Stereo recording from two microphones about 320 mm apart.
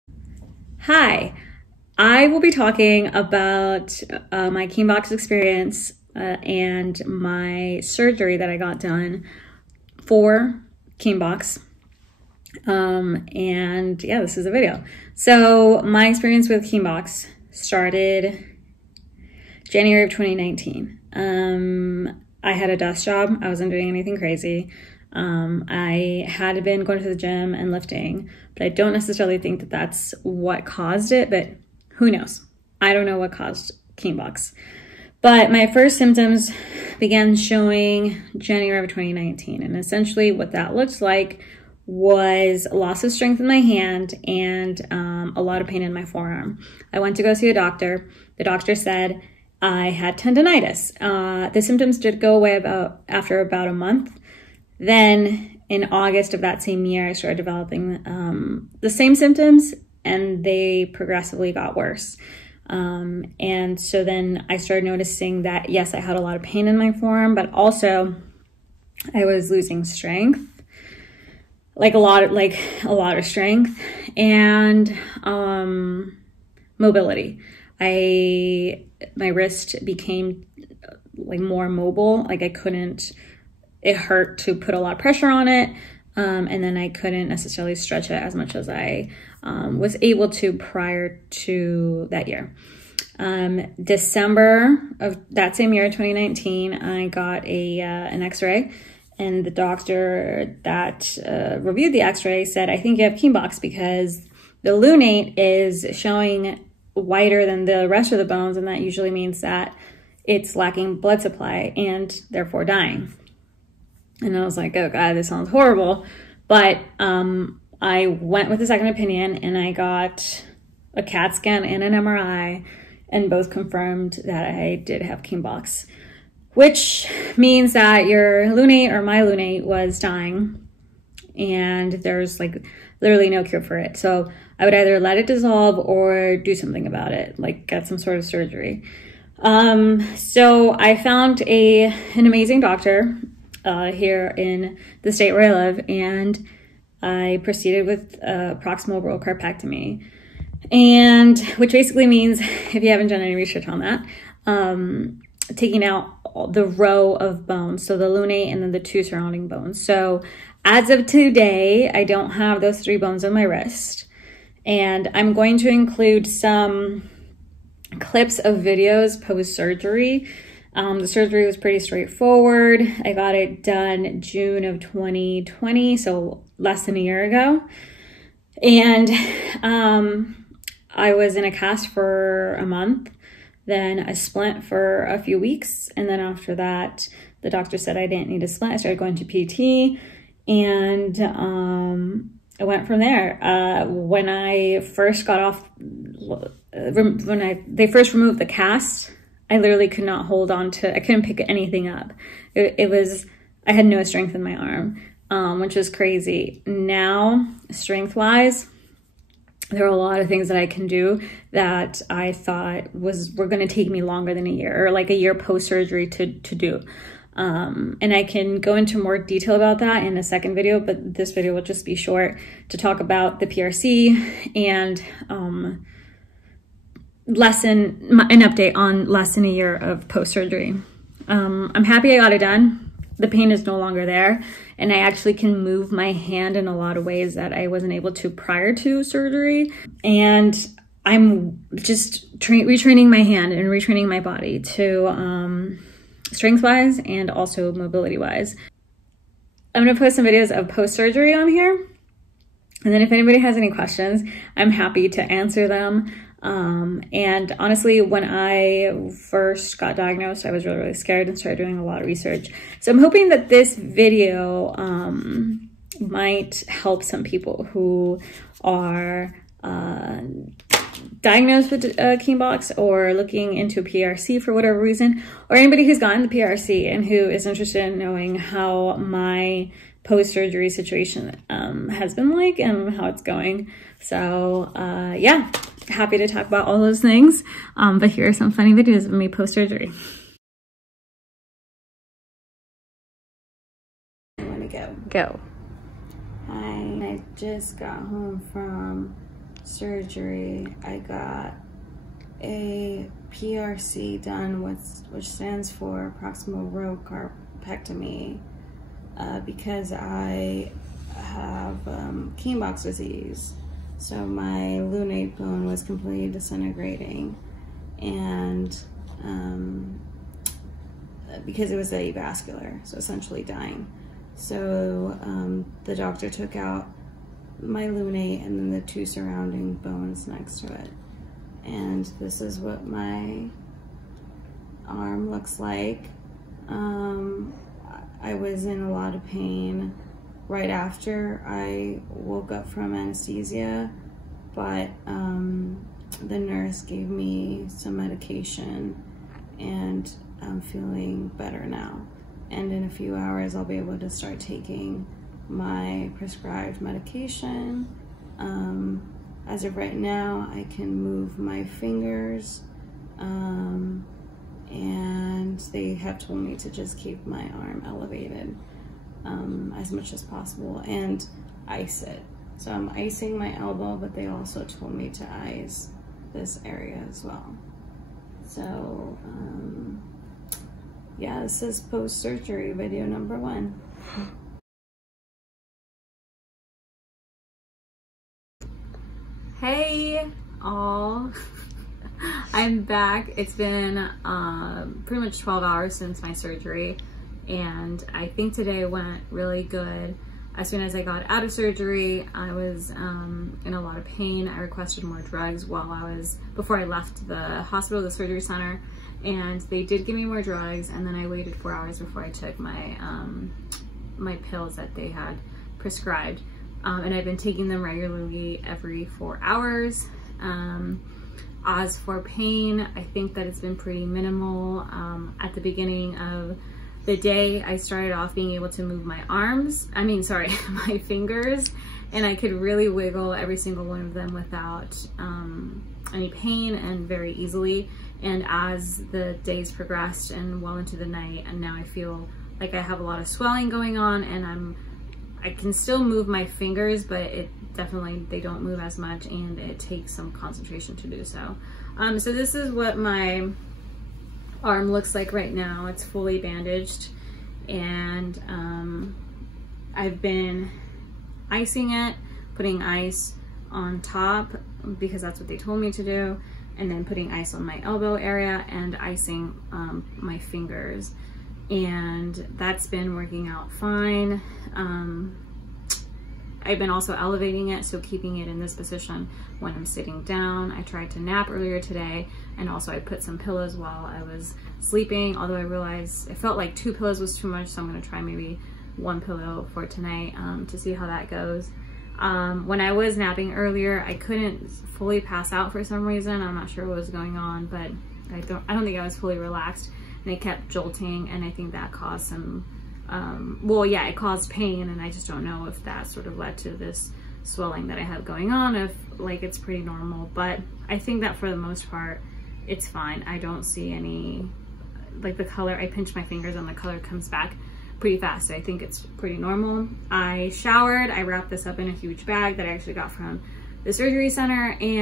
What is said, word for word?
Hi, I will be talking about uh, my Kingbox experience uh, and my surgery that I got done for Kingbox. Um, and yeah, this is a video. So my experience with Kingbox started January of twenty nineteen. Um, I had a desk job. I wasn't doing anything crazy. Um, I had been going to the gym and lifting, but I don't necessarily think that that's what caused it, but who knows? I don't know what caused Kingbox. But my first symptoms began showing January of twenty nineteen, and essentially what that looked like was loss of strength in my hand and um, a lot of pain in my forearm. I went to go see a doctor. The doctor said I had tendonitis. Uh, the symptoms did go away about after about a month. Then in August of that same year, I started developing um, the same symptoms, and they progressively got worse. Um, and so then I started noticing that, yes, I had a lot of pain in my forearm, but also I was losing strength, like a lot of, like a lot of strength and um, mobility. I, my wrist became like more mobile. Like I couldn't, it hurt to put a lot of pressure on it. Um, and then I couldn't necessarily stretch it as much as I um, was able to prior to that year. Um, December of that same year, twenty nineteen, I got a uh, an x-ray, and the doctor that uh, reviewed the x-ray said, I think you have Kingbox because the lunate is showing whiter than the rest of the bones, and that usually means that it's lacking blood supply and therefore dying. And I was like, oh God, this sounds horrible. But um, I went with a second opinion, and I got a CAT scan and an M R I, and both confirmed that I did have Kingbox, which means that your lunate or my lunate was dying, and there's like literally no cure for it. So I would either let it dissolve or do something about it, like get some sort of surgery. Um, so I found a an amazing doctor Uh, here in the state where I live, and I proceeded with uh, proximal root carpectomy, and which basically means, if you haven't done any research on that, um, taking out the row of bones, so the lunate and then the two surrounding bones. So as of today, I don't have those three bones on my wrist, and I'm going to include some clips of videos post-surgery. Um, the surgery was pretty straightforward. I got it done June of twenty twenty, so less than a year ago. And um, I was in a cast for a month, then a splint for a few weeks. And then after that, the doctor said I didn't need a splint. I started going to P T, and um, I went from there. Uh, when I first got off, when I they first removed the cast, I literally could not hold on to, I couldn't pick anything up. It, it was, I had no strength in my arm, um, which is crazy. Now, strength-wise, there are a lot of things that I can do that I thought was were gonna take me longer than a year, or like a year post-surgery to, to do. Um, and I can go into more detail about that in a second video, but this video will just be short to talk about the P R C and um, lesson, an update on less than a year of post-surgery. Um, I'm happy I got it done. The pain is no longer there, and I actually can move my hand in a lot of ways that I wasn't able to prior to surgery. And I'm just retraining my hand and retraining my body to um, strength-wise and also mobility-wise. I'm gonna post some videos of post-surgery on here, and then if anybody has any questions, I'm happy to answer them. Um, and honestly, when I first got diagnosed, I was really, really scared and started doing a lot of research. So I'm hoping that this video, um, might help some people who are uh, diagnosed with uh, Kienbock's or looking into P R C for whatever reason, or anybody who's gotten the P R C and who is interested in knowing how my post-surgery situation um, has been like and how it's going. So uh, yeah, happy to talk about all those things. Um, but here are some funny videos of me post-surgery. Let me go. Go. Hi, I just got home from surgery. I got a P R C done, which, which stands for proximal row carpectomy, uh, because I have um, Kienbock's disease. So my lunate bone was completely disintegrating, and um, because it was avascular, so essentially dying. So um, the doctor took out my lunate and then the two surrounding bones next to it. And this is what my arm looks like. Um, I was in a lot of pain right after I woke up from anesthesia, but um, the nurse gave me some medication and I'm feeling better now. And in a few hours, I'll be able to start taking my prescribed medication. Um, as of right now, I can move my fingers, um, and they have told me to just keep my arm elevated um, as much as possible and ice it. So I'm icing my elbow, but they also told me to ice this area as well. So um, yeah, this is post-surgery video number one. Hey all, I'm back. It's been uh, pretty much twelve hours since my surgery, and I think today went really good. As soon as I got out of surgery, I was um, in a lot of pain. I requested more drugs while I was, before I left the hospital, the surgery center, and they did give me more drugs, and then I waited four hours before I took my, um, my pills that they had prescribed. Um, and I've been taking them regularly every four hours. Um, as for pain, I think that it's been pretty minimal. Um, at the beginning of the day, I started off being able to move my arms, I mean, sorry, my fingers, and I could really wiggle every single one of them without um, any pain and very easily. And as the days progressed and well into the night, and now I feel like I have a lot of swelling going on, and I'm I can still move my fingers, but it definitely, they don't move as much, and it takes some concentration to do so. Um, so this is what my arm looks like right now. It's fully bandaged, and um, I've been icing it, putting ice on top because that's what they told me to do, and then putting ice on my elbow area and icing um, my fingers. And that's been working out fine. Um, I've been also elevating it, so keeping it in this position when I'm sitting down. I tried to nap earlier today, and also I put some pillows while I was sleeping, although I realized it felt like two pillows was too much, so I'm gonna try maybe one pillow for tonight um, to see how that goes. Um, when I was napping earlier, I couldn't fully pass out for some reason. I'm not sure what was going on, but I don't, I don't think I was fully relaxed. And it kept jolting, and I think that caused some, um, well, yeah, it caused pain, and I just don't know if that sort of led to this swelling that I have going on, if like it's pretty normal. But I think that for the most part, it's fine. I don't see any, like the color, I pinch my fingers and the color comes back pretty fast. So I think it's pretty normal. I showered, I wrapped this up in a huge bag that I actually got from the surgery center, and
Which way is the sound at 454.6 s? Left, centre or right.
Centre.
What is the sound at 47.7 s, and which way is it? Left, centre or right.
Speech, centre.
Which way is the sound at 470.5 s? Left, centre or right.
Centre.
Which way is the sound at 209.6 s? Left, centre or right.
Centre.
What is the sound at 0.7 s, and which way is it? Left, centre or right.
A woman's voice, centre.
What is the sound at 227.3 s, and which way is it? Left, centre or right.
A woman's voice, centre.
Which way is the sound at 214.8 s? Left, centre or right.
Centre.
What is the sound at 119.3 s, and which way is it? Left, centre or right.
A woman's voice, centre.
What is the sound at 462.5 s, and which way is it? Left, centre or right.
A woman's voice, centre.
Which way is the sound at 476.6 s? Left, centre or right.
Centre.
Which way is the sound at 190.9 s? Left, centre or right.
Centre.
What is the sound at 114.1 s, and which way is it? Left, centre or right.
Speech, centre.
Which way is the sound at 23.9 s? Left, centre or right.
Centre.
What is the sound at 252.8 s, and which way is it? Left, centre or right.
Speech, centre.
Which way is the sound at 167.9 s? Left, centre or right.
Centre.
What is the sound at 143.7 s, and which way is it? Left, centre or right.
A woman's voice, centre.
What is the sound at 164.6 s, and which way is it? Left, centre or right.
A woman's voice, centre.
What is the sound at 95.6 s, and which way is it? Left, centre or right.
Speech, centre.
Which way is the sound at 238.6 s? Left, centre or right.
Centre.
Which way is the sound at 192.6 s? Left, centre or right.
Centre.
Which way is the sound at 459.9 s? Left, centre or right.
Centre.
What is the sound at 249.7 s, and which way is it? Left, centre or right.
Speech, centre.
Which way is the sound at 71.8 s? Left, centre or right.
Centre.